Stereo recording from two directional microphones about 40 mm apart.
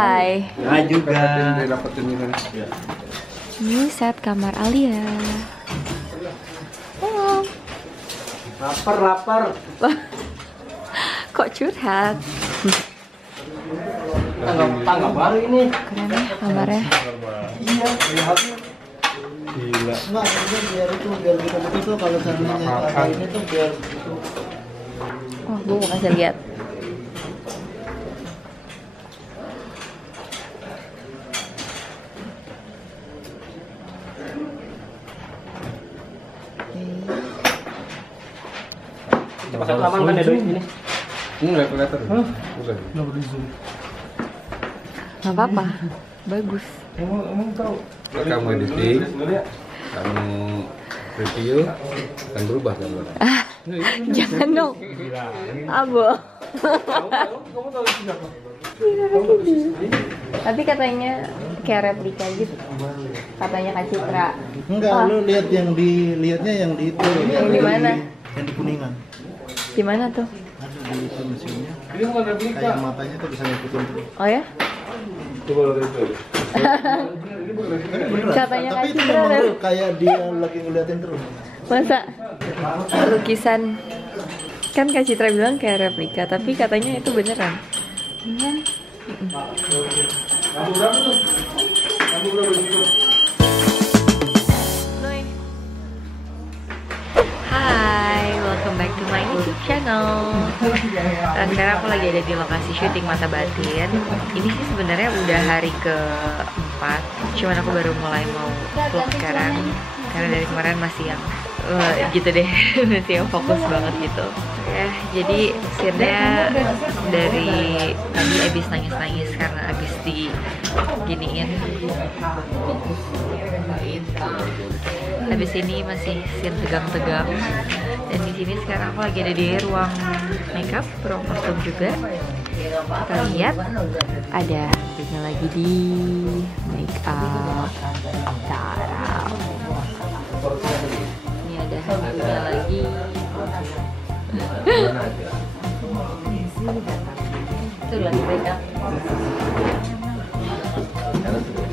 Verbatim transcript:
Hai. Hai juga. Ini set kamar Alia. Oh. Lapar, lapar. Kok curhat? Tangga, tangga baru ini. Keren ya kamarnya. Iya, lihat. Gila. Enggak, biar itu biar kita begitu kalau seandainya kayak ini tuh biar itu. Oh, gue mau kasih lihat. Pasang aman kan ya Doi ini? Enggak kelihatan. Hah? Udah. Enggak boleh zoom. Enggak apa-apa. Bagus. Emang emang tahu. Kalau kamu editing, kamu review akan berubah gambarnya. Ah, jangan dong. Abo. Kamu tahu siapa? Tapi katanya kayak replika gitu. Katanya Kak Citra. Enggak, lu lihat yang dilihatnya yang di itu. Yang di mana? Yang di Kuningan. Di mana tuh? Ada di itu mesinnya. Kayak matanya tuh bisa ngikutin tuh. Oh ya? Coba lihat itu. Katanya Kak Citra kayak dia lagi ngeliatin terus. Masa? Lukisan. Kan Kak Citra bilang kayak replika, tapi katanya itu beneran. Beneran? Kamu berapa tuh? Kamu berapa itu? Hai, welcome back to my YouTube channel. Nah, sekarang aku lagi ada di lokasi syuting Mata Batin. Ini sih sebenarnya udah hari keempat, cuman aku baru mulai mau vlog sekarang karena dari kemarin masih yang uh, gitu deh, masih yang fokus banget gitu. Ya, jadi scene-nya dari tadi abis nangis-nangis karena abis diginiin. Habis ini masih scene tegang-tegang. Dan di sini sekarang aku lagi ada di ruang makeup, ruang kostum juga. Kita lihat ada Rina lagi di makeup. Tarap. Ini ada hantunya lagi. Itu lagi makeup.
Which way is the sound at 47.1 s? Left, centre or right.
Centre.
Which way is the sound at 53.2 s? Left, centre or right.
Left.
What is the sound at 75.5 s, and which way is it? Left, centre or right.
A woman's voice, centre.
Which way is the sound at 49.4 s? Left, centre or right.
Centre.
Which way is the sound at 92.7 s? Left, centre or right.
Left.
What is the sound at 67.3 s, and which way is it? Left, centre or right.
Speech, centre.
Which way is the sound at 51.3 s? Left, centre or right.
Centre.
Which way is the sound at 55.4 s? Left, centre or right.
Centre.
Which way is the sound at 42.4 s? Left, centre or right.
Centre.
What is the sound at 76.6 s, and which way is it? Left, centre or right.
A woman's voice, left.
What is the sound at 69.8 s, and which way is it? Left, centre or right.
Speech, left.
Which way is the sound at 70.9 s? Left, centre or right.
Centre.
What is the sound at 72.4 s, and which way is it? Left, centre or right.
Speech, centre.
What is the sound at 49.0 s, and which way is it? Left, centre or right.
A woman's voice, centre.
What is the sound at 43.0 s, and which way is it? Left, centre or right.
Speech, centre.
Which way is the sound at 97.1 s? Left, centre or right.
Centre.